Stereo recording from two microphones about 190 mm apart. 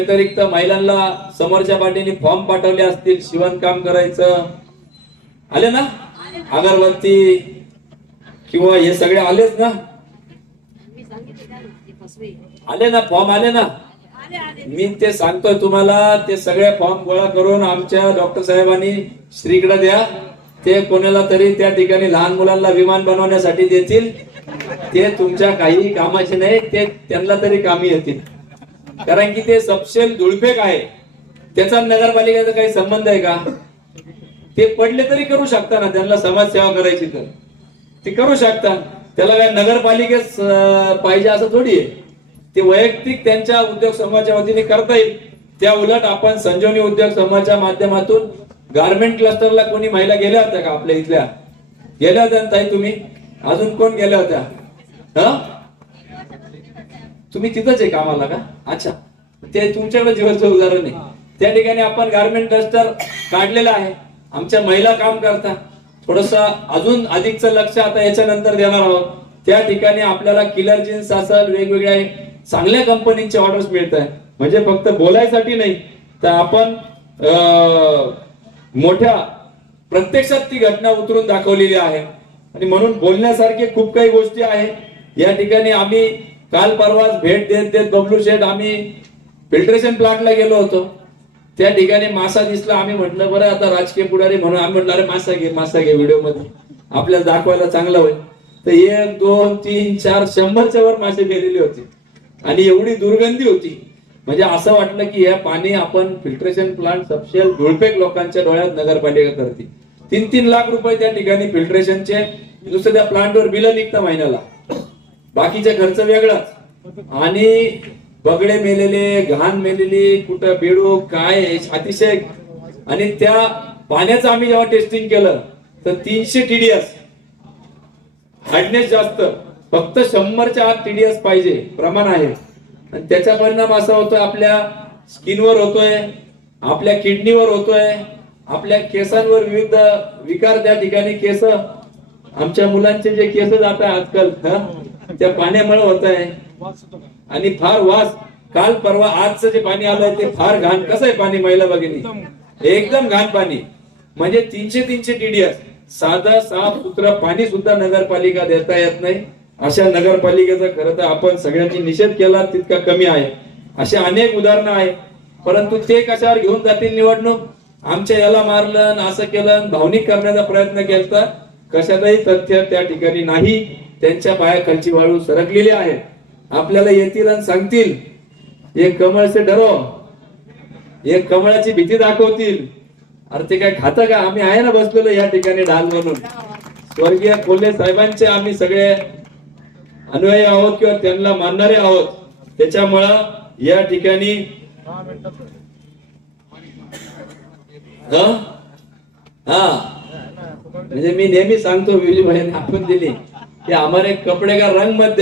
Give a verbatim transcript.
व्यतिरिक्त महिलांना समोरच्या पाठीने फॉर्म पाठवले असतील, शिवणकाम करायचं आले ना, अगरबत्ती किंवा हे सगळे आलेच ना, आले ना फॉर्म आले ना, मी ते सांगतोय तुम्हाला. ते सगळे फॉर्म गोळा करून आमच्या डॉक्टर साहेबांनी श्रीकडे द्या. ते कोणाला तरी त्या ठिकाणी लहान मुलांना विमान बनवण्यासाठी देतील. ते तुमच्या काही कामाचे नाही, ते त्यांना तरी कामी येतील, कारण की ते सपशेल धुळफेक आहे. त्याचा नगरपालिकेचा काही संबंध आहे का? ते पडले तरी करू शकता ना, त्यांना समाजसेवा करायची तर ते करू शकता. त्याला काय नगरपालिकेच पाहिजे असं थोडी आहे. ते वैयक्तिक त्यांच्या उद्योग समूहाच्या वतीने करता येईल. त्या उलट आपण संजीवनी उद्योग समूहाच्या माध्यमातून गारमेंट क्लस्टरला कोणी महिला गेल्या होत्या का? आपल्या इथल्या गेल्या होत्या ताई तुम्ही? अजून कोण गेल्या होत्या? हा, तुम्ही तिथंच आहे कामाला का? अच्छा, ते तुमच्याकडे जीवाचं उदाहरण आहे. त्या ठिकाणी आपण गारमेंट क्लस्टर काढलेला आहे. आमच्या महिला काम करतात. थोडस अजून अधिकचं लक्ष आता याच्यानंतर देणार आहोत. त्या ठिकाणी आपल्याला किलर जीन्स असेल, वेगवेगळ्या चांगल्या कंपनीचे ऑर्डर्स मिळत आहे. म्हणजे फक्त बोलायसाठी नाही, तर आपण मोठ्या प्रत्यक्षात ती घटना उतरून दाखवलेली आहे. आणि म्हणून बोलण्यासारखे खूप काही गोष्टी आहेत. या ठिकाणी आम्ही काल परवाच भेट देत देत बबलू शेठ आम्ही फिल्ट्रेशन प्लांटला गेलो होतो. त्या ठिकाणी मासा दिसला. आम्ही म्हटलं बरं आता राजकीय पुढारी म्हणून आम्ही म्हटलं अरे मासा घे मासा घे व्हिडिओ मध्ये आपल्याला दाखवायला चांगलं होईल. तर एक दोन तीन चार शंभरच्या वर मासे गेलेले होते आणि एवढी दुर्गंधी होती. म्हणजे असं वाटलं की हे पाणी आपण फिल्ट्रेशन प्लांट सबशेल धुळफेक लोकांच्या डोळ्यात नगरपालिका करते. तीन तीन लाख रुपये त्या ठिकाणी फिल्ट्रेशनचे नुसतं त्या प्लांटवर बिलं निघतं महिन्याला, बाकीचा खर्च वेगळाच. आणि बगडे मेलेले, घाण मेलेली, कुठं बेडू काय अतिशय. आणि त्या पाण्याचं आम्ही जेव्हा टेस्टिंग केलं तर तीनशे टीडीएस हार्डनेस जास्त, फक्त शंभरच्या आत टीडीएस पाहिजे प्रमाण आहे. आणि त्याचा परिणाम असा होतोय आपल्या स्किनवर होतोय, आपल्या किडनीवर होतोय, आपल्या केसांवर विविध विकार. त्या ठिकाणी केस, आमच्या मुलांचे जे केस जात आहे आजकाल त्या पाण्यामुळे होत आहे. आणि फार वास. काल परवा आजचं जे पाणी आलंय ते फार घाण. कसं आहे पाणी महिला भगिनी? एकदम घाण पाणी. म्हणजे तीनशे तीनशे टीडीएस साधं साफ सुथरं पाणी सुद्धा नगरपालिका देता येत नाही. अशा नगरपालिकेचा खरं तर आपण सगळ्यांनी निषेध केला तितका कमी आहे. असे अनेक उदाहरणं आहेत. परंतु ते कशावर घेऊन जातील निवडणूक? आमच्या याला मारलं, असं केलं, भावनिक करण्याचा प्रयत्न केला. कशातही तथ्य त्या ठिकाणी नाही. त्यांच्या पायाखालची वाळू सरकलेली आहे. आपल्याला येतील आणि सांगतील एक कमळचे डरो, एक कमळाची भीती दाखवतील. अरे ते काय खातं का? आम्ही आहे ना बसलेलो या ठिकाणी ढाल म्हणून. स्वर्गीय कोल्हे साहेबांचे आम्ही सगळे अनुयायी आहोत किंवा त्यांना मानणारे आहोत. त्याच्यामुळं या ठिकाणी हा म्हणजे मी नेहमी सांगतो विजय भाई आपण दिली की हमारे कपडे का रंग मत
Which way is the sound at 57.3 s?
65° left (ahead or behind).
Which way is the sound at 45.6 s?
65° left (ahead or behind).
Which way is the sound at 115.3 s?
65° left (ahead or behind).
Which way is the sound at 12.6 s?
60° left (ahead or behind).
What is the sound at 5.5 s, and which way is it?
A man's voice, 60° left (ahead or behind).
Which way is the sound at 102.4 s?
65° left (ahead or behind).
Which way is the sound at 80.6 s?
65° left (ahead or behind).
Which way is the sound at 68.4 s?
65° left (ahead or behind).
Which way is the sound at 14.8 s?
65° left (ahead or behind).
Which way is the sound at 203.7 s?
60° left (ahead or behind).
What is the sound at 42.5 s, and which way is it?
Speech, 65° left (ahead or behind).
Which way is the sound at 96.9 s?
65° left (ahead or behind).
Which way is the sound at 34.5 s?
65° left (ahead or behind).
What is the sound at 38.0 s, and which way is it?
Speech, 60° left (ahead or behind).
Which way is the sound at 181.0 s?
65° left (ahead or behind).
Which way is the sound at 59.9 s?
60° left (ahead or behind).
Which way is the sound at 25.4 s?
60° left (ahead or behind).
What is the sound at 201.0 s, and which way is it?
A man's voice, 60° left (ahead or behind).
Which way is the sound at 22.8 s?
60° left (ahead or behind).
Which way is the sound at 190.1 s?
65° left (ahead or behind).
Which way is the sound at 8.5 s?
65° left (ahead or behind).